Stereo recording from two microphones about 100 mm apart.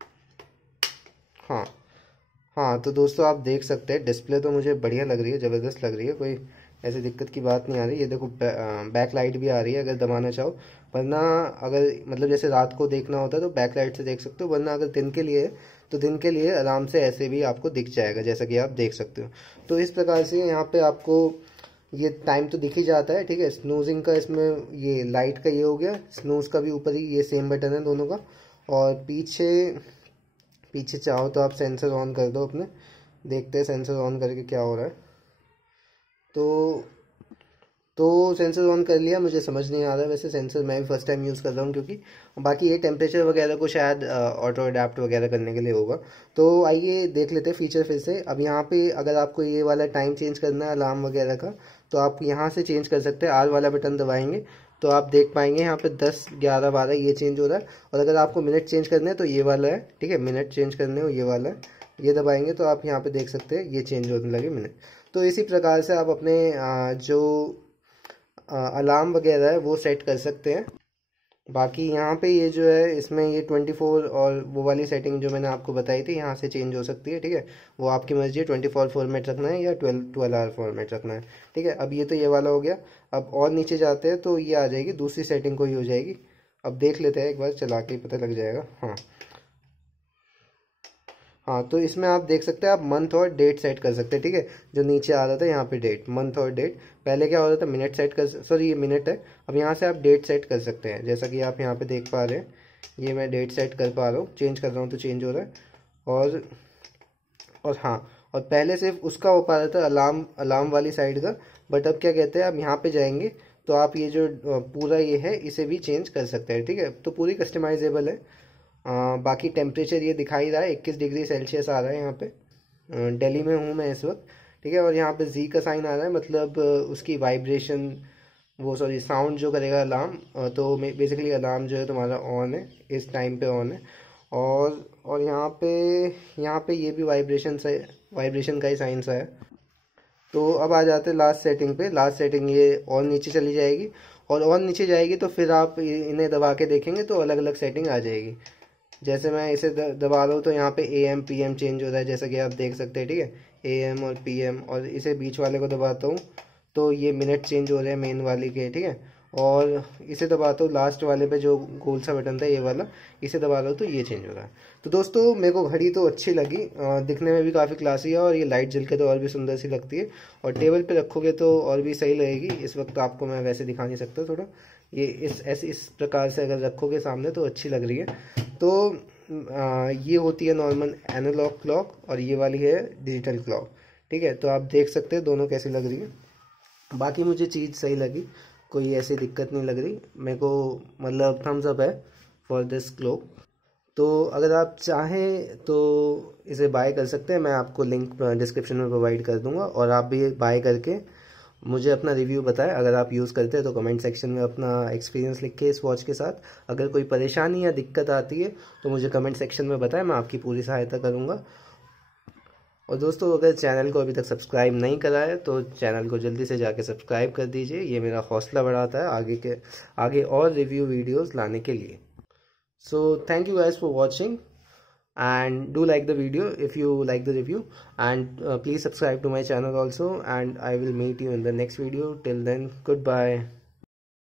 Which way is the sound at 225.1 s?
20° right (ahead or behind).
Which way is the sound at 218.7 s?
25° right (ahead or behind).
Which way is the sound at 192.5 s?
15° right (ahead or behind).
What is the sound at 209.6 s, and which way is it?
Speech, 10° right (ahead or behind).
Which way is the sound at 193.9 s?
35° right (ahead or behind).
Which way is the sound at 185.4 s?
35° right (ahead or behind).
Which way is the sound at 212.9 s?
35° right (ahead or behind).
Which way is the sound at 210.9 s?
40° right (ahead or behind).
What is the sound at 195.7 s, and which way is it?
Speech, 65° right (ahead or behind).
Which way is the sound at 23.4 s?
55° right (ahead or behind).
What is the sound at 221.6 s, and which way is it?
Speech, 15° right (ahead or behind).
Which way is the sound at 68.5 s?
35° right (ahead or behind).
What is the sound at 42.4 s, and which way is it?
Speech, 35° right (ahead or behind).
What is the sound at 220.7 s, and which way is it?
Speech, 30° right (ahead or behind).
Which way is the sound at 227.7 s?
50° right (ahead or behind).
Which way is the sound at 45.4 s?
30° right (ahead or behind).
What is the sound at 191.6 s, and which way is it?
Speech, 40° right (ahead or behind).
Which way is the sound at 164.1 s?
10° right (ahead or behind).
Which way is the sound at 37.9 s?
45° right (ahead or behind).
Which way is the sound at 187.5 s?
40° right (ahead or behind).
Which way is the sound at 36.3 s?
70° right (ahead or behind).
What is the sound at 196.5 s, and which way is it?
Speech, 35° right (ahead or behind).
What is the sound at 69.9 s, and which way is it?
Speech, 5° right (ahead or behind).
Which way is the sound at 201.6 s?
45° right (ahead or behind).